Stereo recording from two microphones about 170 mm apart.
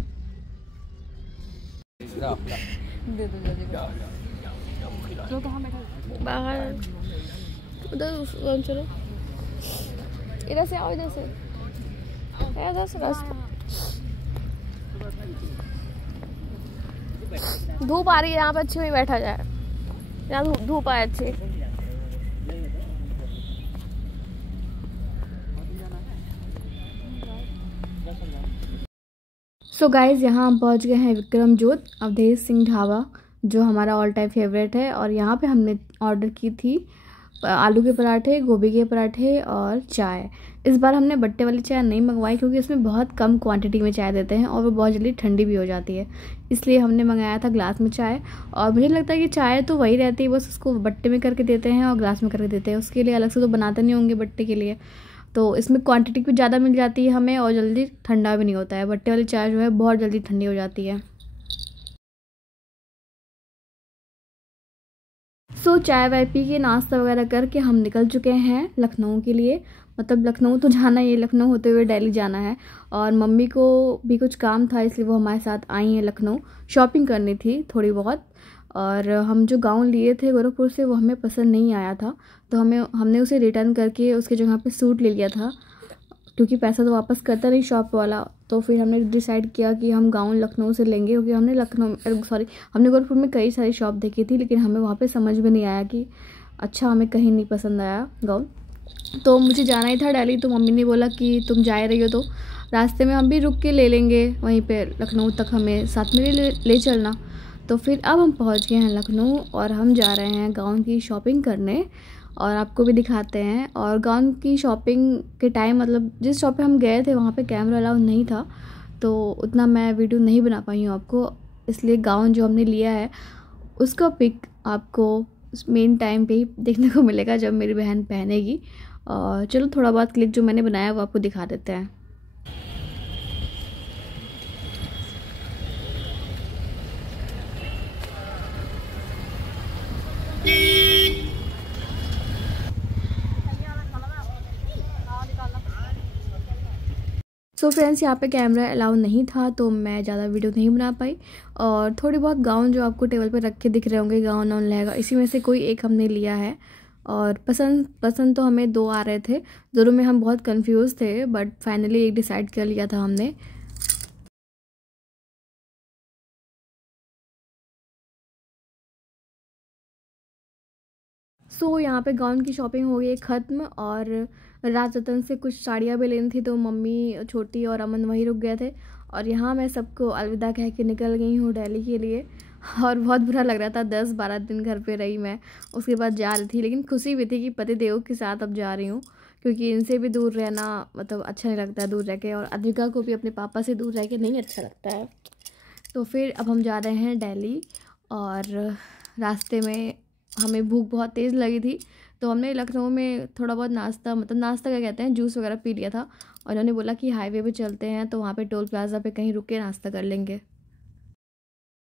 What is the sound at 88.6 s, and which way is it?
Speech, 25° right (ahead or behind).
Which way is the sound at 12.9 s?
25° left (ahead or behind).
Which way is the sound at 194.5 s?
60° right (ahead or behind).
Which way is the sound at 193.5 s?
5° right (ahead or behind).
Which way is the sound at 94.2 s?
10° right (ahead or behind).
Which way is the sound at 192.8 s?
30° right (ahead or behind).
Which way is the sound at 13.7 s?
30° left (ahead or behind).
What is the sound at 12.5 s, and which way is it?
Speech, 40° left (ahead or behind).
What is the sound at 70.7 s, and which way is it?
Speech, 10° right (ahead or behind).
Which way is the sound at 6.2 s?
10° left (ahead or behind).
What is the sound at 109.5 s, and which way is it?
Speech, 10° right (ahead or behind).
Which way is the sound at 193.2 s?
15° right (ahead or behind).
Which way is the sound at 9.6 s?
45° left (ahead or behind).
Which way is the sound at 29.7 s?
10° right (ahead or behind).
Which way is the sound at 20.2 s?
Centre (ahead or behind).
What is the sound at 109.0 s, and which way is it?
Speech, 20° right (ahead or behind).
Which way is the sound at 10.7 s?
60° left (ahead or behind).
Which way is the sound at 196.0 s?
5° right (ahead or behind).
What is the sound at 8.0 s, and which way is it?
Speech, 30° left (ahead or behind).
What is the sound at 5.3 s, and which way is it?
Speech, 15° right (ahead or behind).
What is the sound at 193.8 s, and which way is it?
Speech, 30° right (ahead or behind).